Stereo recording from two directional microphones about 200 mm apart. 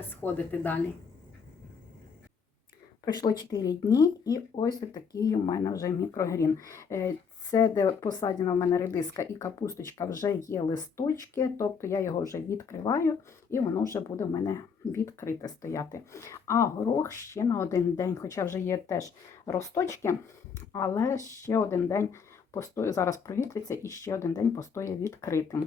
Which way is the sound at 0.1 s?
10° left (ahead or behind).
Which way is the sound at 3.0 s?
20° left (ahead or behind).